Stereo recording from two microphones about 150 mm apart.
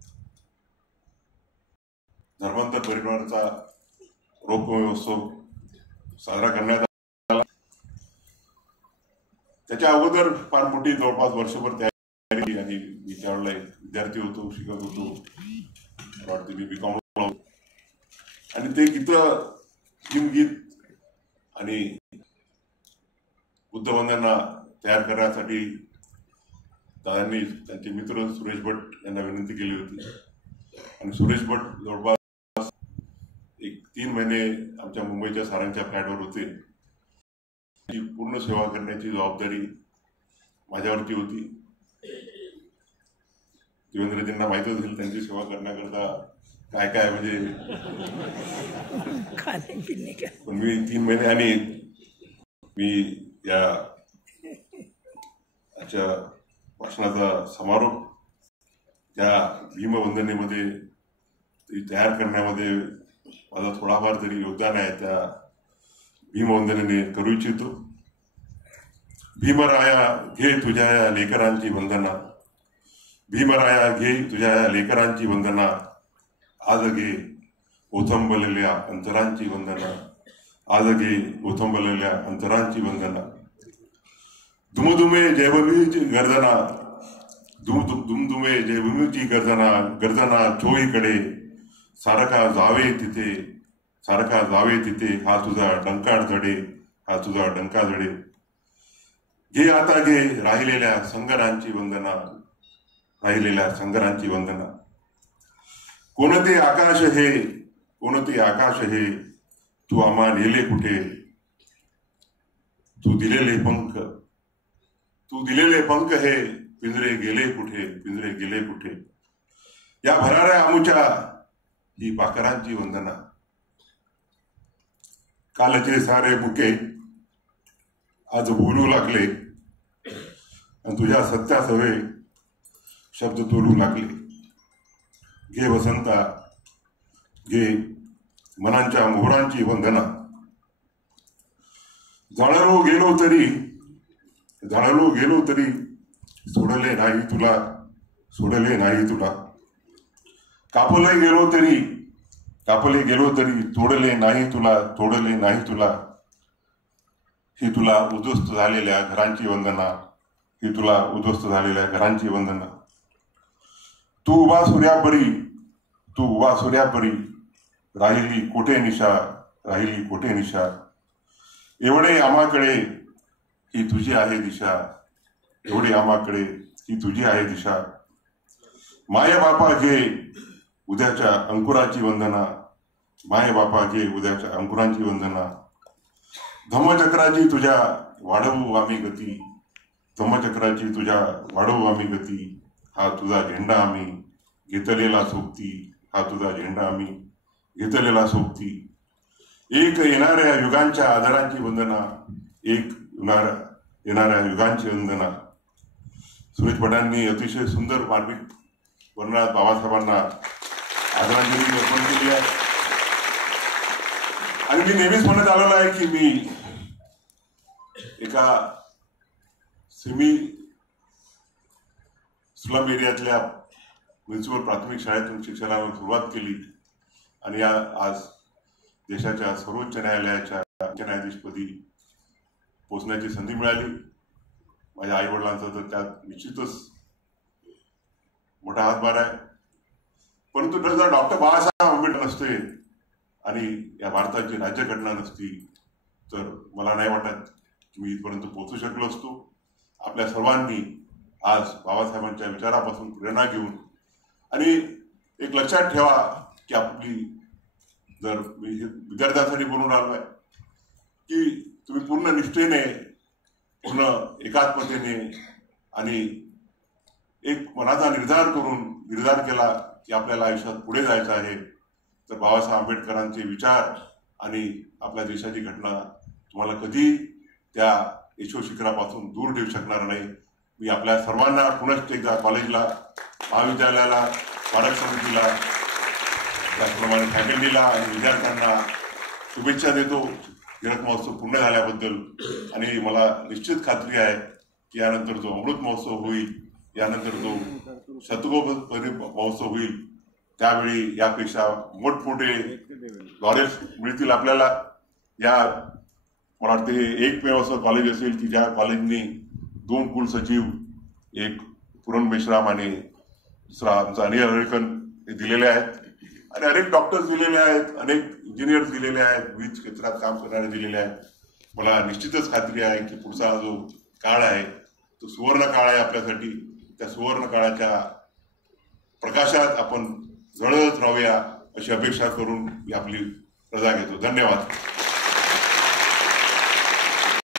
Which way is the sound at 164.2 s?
40° right (ahead or behind).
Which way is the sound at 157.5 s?
40° right (ahead or behind).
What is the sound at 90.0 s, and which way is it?
A man's voice, 65° right (ahead or behind).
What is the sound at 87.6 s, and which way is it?
A man's voice, 65° right (ahead or behind).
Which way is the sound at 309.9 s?
30° left (ahead or behind).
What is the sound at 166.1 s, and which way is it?
A man's voice, 40° right (ahead or behind).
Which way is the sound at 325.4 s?
75° right (ahead or behind).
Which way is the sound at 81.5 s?
65° right (ahead or behind).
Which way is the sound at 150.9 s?
55° right (ahead or behind).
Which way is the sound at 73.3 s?
70° right (ahead or behind).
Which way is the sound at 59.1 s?
75° right (ahead or behind).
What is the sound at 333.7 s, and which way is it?
A man's voice, 70° right (ahead or behind).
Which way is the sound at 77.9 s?
80° right.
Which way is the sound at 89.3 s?
70° right (ahead or behind).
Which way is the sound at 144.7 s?
70° right (ahead or behind).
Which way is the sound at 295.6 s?
85° right.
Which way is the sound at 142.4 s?
70° right (ahead or behind).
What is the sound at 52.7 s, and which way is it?
A man's voice, 70° right (ahead or behind).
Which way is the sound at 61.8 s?
65° right (ahead or behind).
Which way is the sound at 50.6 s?
75° right (ahead or behind).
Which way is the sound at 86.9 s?
15° right (ahead or behind).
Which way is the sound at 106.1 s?
65° right (ahead or behind).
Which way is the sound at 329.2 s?
75° right (ahead or behind).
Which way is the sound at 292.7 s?
90° right.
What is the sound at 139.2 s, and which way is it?
A man's voice, 75° right (ahead or behind).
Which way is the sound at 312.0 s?
Centre (ahead or behind).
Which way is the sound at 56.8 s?
80° right.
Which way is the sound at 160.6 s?
40° right (ahead or behind).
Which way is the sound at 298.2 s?
90° right.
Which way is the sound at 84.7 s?
70° right (ahead or behind).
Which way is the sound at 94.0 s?
65° right (ahead or behind).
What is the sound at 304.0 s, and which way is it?
A man's voice, 90° left.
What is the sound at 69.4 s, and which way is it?
Mantra, 65° right (ahead or behind).